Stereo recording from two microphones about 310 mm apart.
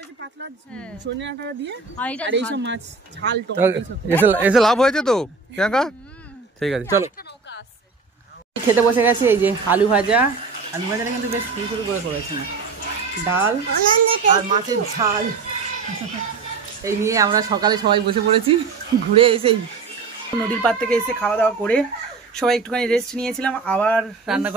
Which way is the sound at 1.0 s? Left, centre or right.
Right.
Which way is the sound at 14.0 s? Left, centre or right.
Centre.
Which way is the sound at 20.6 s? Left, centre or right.
Centre.